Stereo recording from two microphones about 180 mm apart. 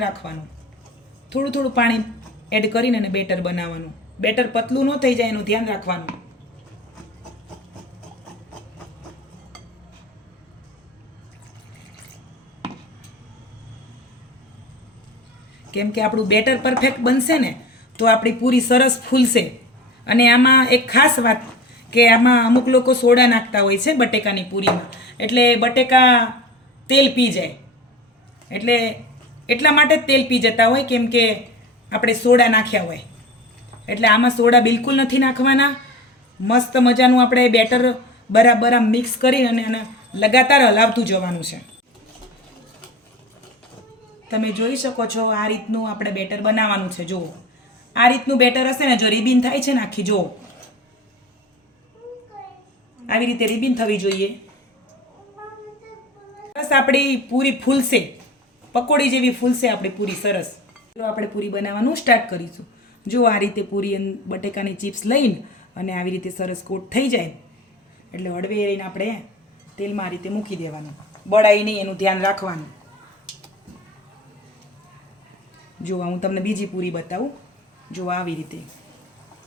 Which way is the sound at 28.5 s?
70° left (ahead or behind).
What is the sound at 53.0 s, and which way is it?
A woman's voice, 50° left (ahead or behind).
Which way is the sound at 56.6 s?
70° left (ahead or behind).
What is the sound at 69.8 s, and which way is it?
Speech, 35° left (ahead or behind).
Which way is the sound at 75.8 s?
40° left (ahead or behind).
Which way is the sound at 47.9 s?
65° left (ahead or behind).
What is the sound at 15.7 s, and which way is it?
Speech, 65° left (ahead or behind).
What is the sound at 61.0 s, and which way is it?
Speech, 55° left (ahead or behind).